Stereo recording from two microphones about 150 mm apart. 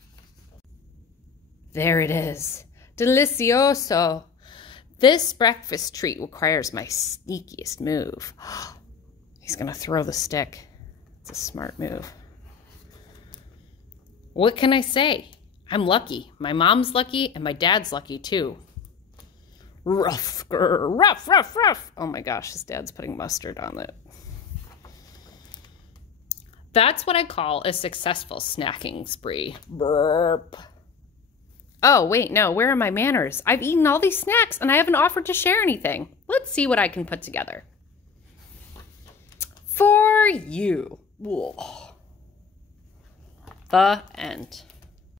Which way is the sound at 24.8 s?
25° left (ahead or behind).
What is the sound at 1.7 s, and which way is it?
A woman's voice, 15° left (ahead or behind).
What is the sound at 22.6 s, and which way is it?
Speech, 20° left (ahead or behind).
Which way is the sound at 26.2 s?
40° left (ahead or behind).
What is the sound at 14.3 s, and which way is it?
Speech, 35° left (ahead or behind).